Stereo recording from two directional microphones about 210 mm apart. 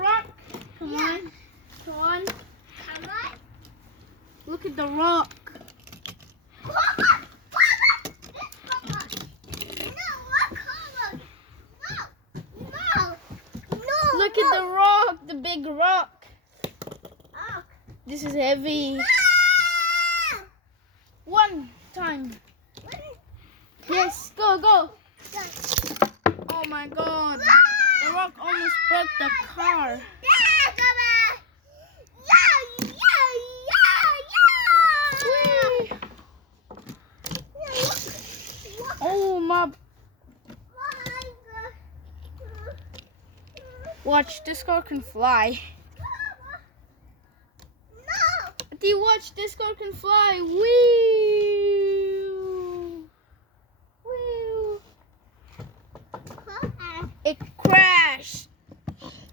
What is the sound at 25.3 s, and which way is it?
A child's voice, 40° right (ahead or behind).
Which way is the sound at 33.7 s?
70° right (ahead or behind).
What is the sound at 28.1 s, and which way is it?
A child's voice, 65° right (ahead or behind).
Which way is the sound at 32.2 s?
45° right (ahead or behind).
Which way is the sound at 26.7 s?
65° right (ahead or behind).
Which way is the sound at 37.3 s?
15° right (ahead or behind).